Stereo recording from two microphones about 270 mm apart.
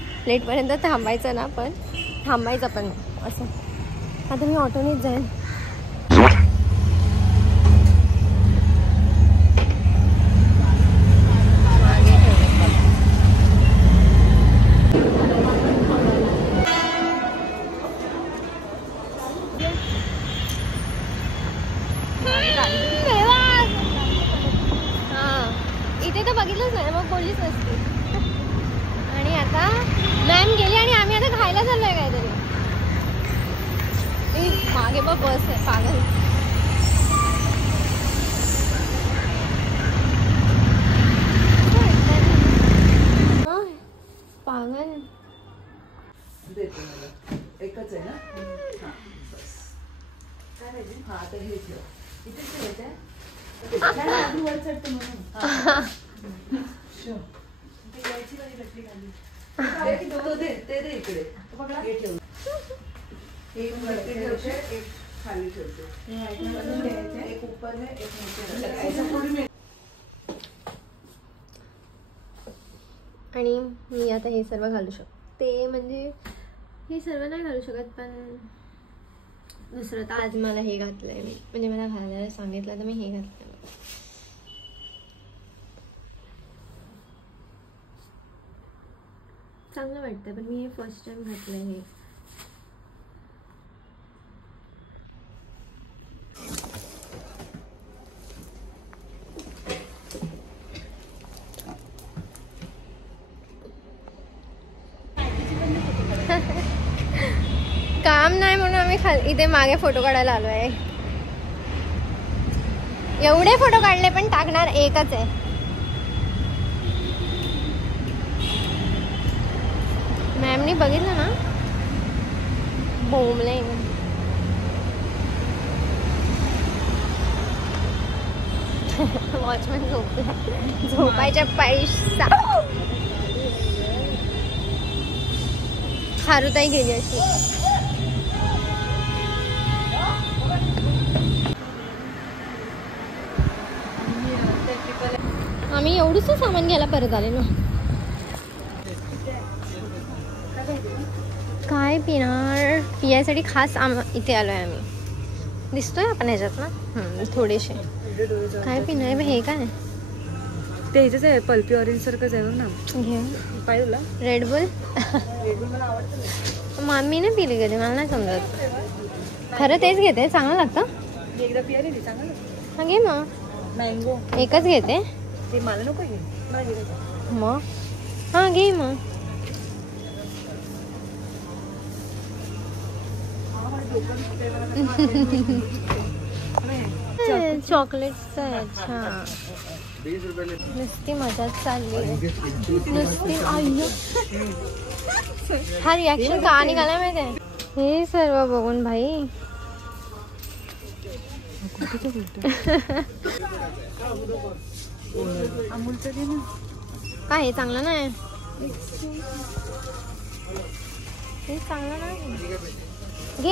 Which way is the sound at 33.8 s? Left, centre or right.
Centre.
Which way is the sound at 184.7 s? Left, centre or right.
Centre.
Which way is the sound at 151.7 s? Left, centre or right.
Centre.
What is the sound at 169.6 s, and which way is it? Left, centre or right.
Speech, centre.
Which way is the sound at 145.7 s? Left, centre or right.
Centre.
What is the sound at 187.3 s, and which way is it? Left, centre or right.
Speech, centre.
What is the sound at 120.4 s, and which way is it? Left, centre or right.
Speech, centre.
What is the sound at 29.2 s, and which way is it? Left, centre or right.
Speech, centre.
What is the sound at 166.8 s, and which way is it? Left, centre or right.
Speech, centre.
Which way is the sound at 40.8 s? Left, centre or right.
Centre.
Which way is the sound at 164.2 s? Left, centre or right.
Centre.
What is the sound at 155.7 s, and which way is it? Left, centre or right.
A woman's voice, centre.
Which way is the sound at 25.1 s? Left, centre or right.
Centre.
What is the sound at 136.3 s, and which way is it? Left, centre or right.
Speech, centre.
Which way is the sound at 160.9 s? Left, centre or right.
Right.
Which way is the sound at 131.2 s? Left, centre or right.
Centre.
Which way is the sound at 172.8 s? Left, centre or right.
Centre.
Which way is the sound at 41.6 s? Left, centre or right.
Centre.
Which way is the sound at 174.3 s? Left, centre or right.
Centre.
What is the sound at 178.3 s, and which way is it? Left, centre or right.
Speech, centre.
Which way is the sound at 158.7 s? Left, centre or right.
Centre.